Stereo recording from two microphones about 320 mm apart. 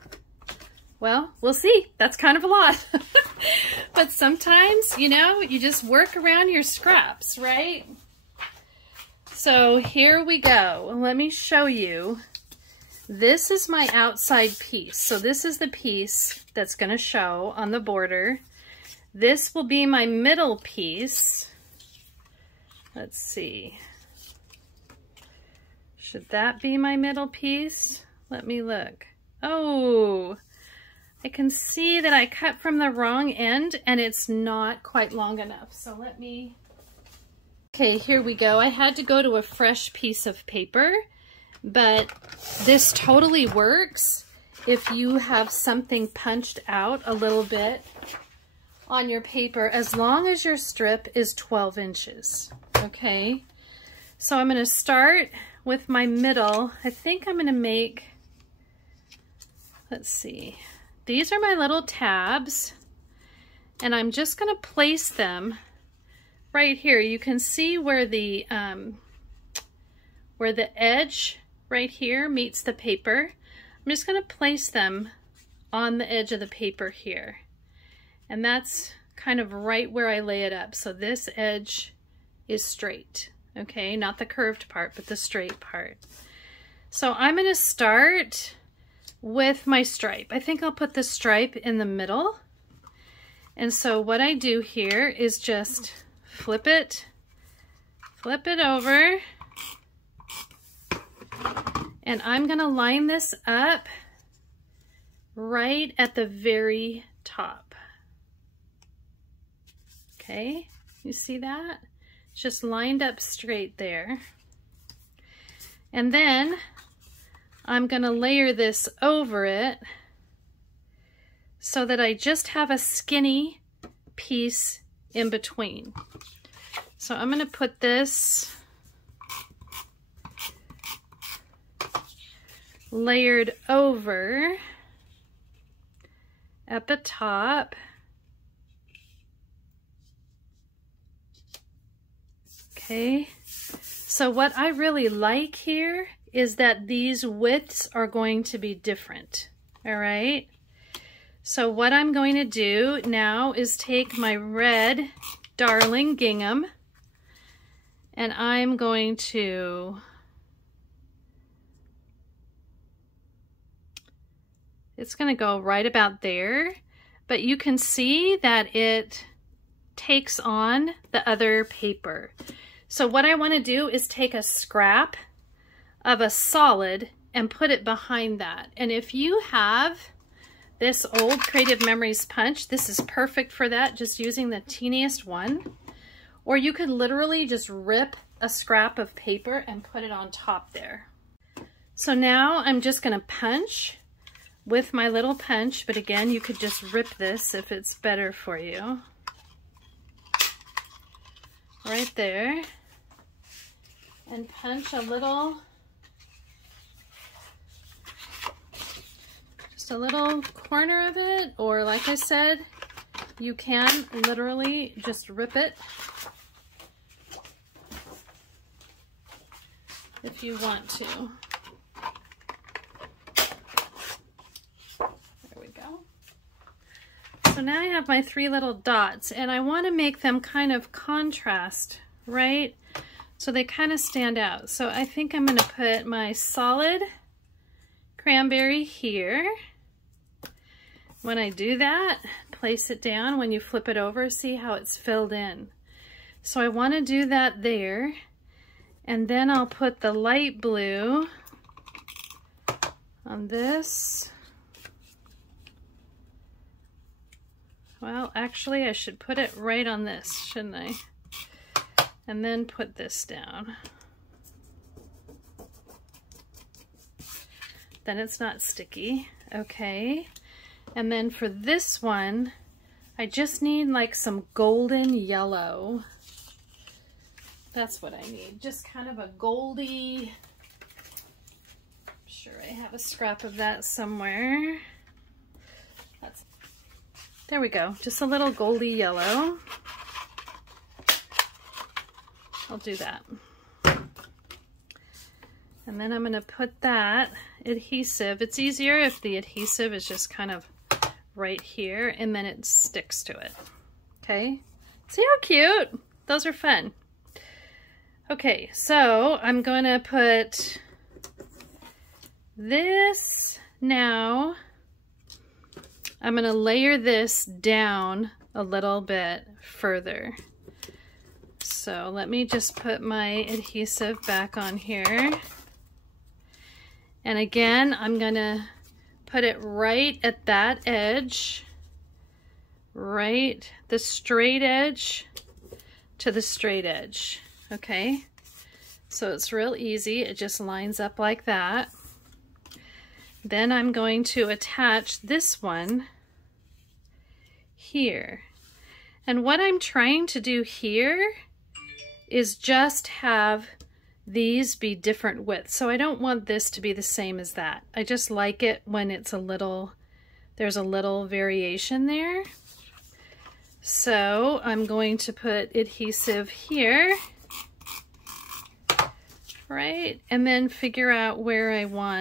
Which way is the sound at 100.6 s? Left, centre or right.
Centre.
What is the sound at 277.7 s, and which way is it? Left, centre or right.
A woman's voice, centre.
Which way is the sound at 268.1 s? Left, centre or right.
Centre.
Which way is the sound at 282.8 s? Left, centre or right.
Centre.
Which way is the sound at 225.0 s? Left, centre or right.
Centre.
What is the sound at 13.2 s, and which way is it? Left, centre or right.
Speech, centre.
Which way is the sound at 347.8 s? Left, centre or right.
Centre.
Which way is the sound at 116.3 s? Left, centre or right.
Centre.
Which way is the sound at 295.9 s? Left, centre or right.
Centre.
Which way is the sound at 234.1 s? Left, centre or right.
Centre.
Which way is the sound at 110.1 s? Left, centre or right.
Centre.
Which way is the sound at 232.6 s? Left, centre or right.
Centre.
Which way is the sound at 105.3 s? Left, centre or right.
Centre.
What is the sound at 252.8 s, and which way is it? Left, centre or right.
Speech, centre.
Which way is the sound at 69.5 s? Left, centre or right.
Centre.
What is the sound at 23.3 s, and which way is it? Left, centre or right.
Speech, centre.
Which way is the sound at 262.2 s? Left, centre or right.
Centre.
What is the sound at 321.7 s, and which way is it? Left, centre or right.
Speech, centre.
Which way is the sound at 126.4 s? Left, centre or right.
Centre.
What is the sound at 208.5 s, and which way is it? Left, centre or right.
Rub, centre.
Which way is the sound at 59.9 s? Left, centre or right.
Centre.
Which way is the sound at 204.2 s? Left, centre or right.
Centre.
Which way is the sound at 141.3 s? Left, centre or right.
Centre.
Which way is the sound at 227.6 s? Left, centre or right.
Centre.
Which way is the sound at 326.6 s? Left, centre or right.
Centre.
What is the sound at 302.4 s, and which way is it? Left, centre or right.
Speech, centre.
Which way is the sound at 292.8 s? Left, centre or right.
Centre.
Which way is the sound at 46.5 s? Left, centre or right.
Centre.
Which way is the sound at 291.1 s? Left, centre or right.
Centre.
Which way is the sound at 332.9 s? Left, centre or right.
Centre.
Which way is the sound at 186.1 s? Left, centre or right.
Centre.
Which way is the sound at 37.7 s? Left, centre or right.
Centre.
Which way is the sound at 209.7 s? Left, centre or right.
Centre.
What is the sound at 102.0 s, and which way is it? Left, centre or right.
Speech, centre.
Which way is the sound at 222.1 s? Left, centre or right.
Centre.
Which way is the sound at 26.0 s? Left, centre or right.
Centre.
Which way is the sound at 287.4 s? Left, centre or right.
Centre.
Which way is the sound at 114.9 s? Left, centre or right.
Centre.